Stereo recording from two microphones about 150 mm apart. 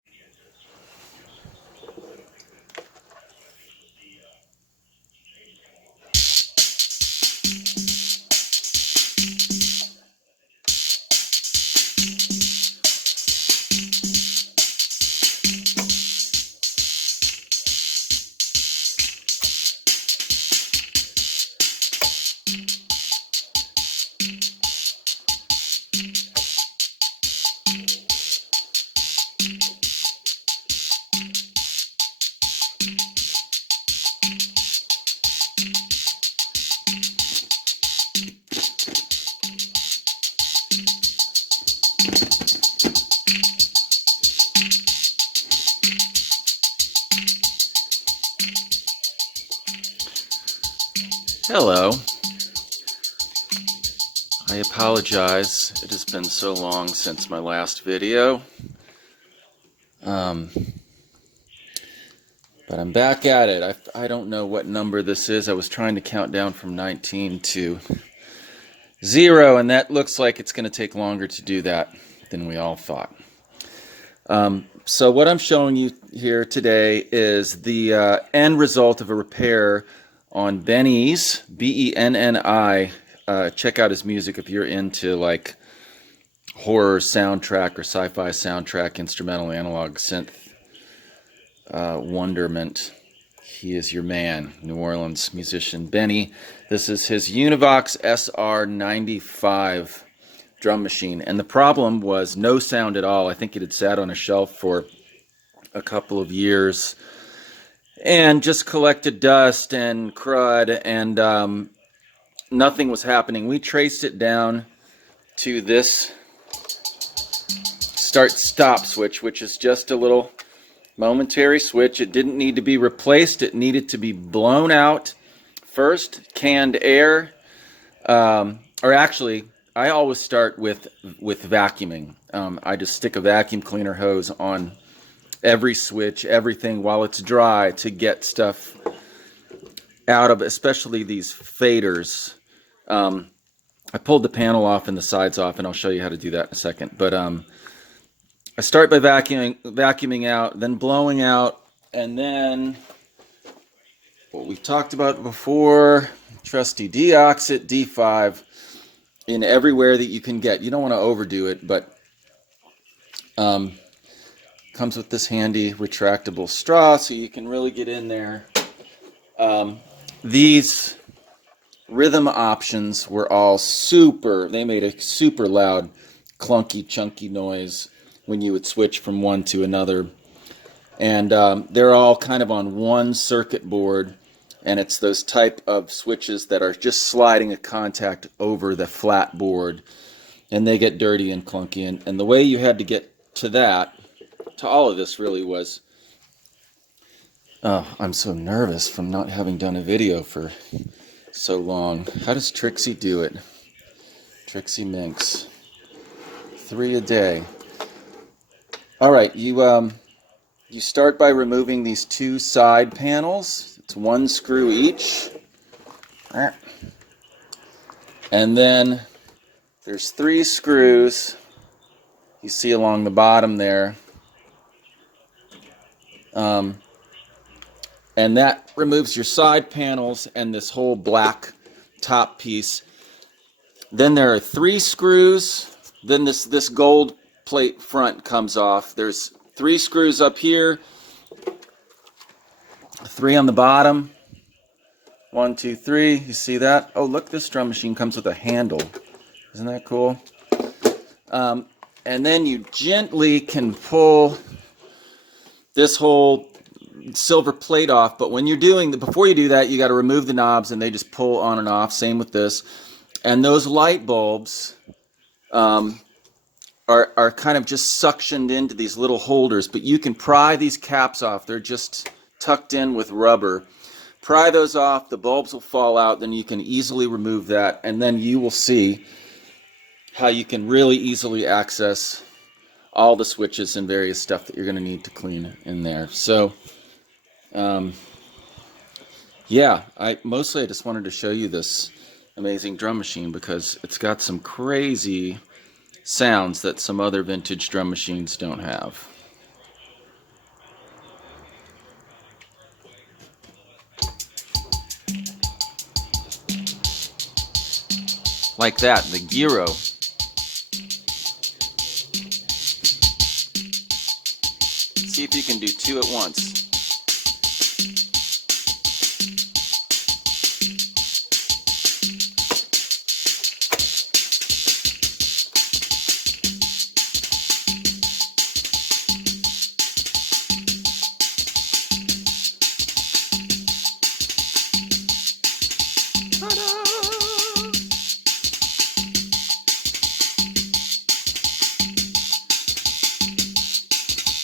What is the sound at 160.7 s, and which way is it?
Speech, 20° right (ahead or behind).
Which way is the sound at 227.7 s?
30° right (ahead or behind).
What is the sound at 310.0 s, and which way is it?
Music, 50° right (ahead or behind).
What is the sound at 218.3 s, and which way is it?
Speech, 30° right (ahead or behind).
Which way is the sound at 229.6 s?
40° right (ahead or behind).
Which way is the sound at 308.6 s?
5° left (ahead or behind).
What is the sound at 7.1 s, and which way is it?
Music, 50° right (ahead or behind).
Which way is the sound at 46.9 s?
50° right (ahead or behind).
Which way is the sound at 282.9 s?
35° right (ahead or behind).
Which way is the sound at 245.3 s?
15° right (ahead or behind).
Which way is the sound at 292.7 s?
Centre (ahead or behind).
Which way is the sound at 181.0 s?
30° right (ahead or behind).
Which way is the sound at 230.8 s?
25° right (ahead or behind).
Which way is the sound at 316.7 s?
50° right (ahead or behind).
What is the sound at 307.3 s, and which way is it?
Music, 50° right (ahead or behind).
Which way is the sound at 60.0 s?
Centre (ahead or behind).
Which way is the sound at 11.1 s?
50° right (ahead or behind).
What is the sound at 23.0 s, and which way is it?
Music, 50° right (ahead or behind).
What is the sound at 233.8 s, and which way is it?
A man's voice, 25° right (ahead or behind).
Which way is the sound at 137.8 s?
15° right (ahead or behind).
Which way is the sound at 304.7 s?
50° right (ahead or behind).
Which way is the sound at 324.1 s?
50° right (ahead or behind).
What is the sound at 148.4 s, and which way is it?
Speech, 10° right (ahead or behind).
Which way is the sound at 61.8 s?
30° right (ahead or behind).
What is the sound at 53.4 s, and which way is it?
Music, 50° right (ahead or behind).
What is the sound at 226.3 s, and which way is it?
Speech, 15° right (ahead or behind).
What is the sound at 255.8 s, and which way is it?
Speech, 30° right (ahead or behind).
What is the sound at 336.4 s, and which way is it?
Music, 5° right (ahead or behind).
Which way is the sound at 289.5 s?
35° right (ahead or behind).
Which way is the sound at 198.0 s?
25° right (ahead or behind).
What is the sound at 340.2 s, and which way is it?
Music, 50° right (ahead or behind).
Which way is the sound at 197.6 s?
10° right (ahead or behind).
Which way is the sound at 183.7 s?
35° right (ahead or behind).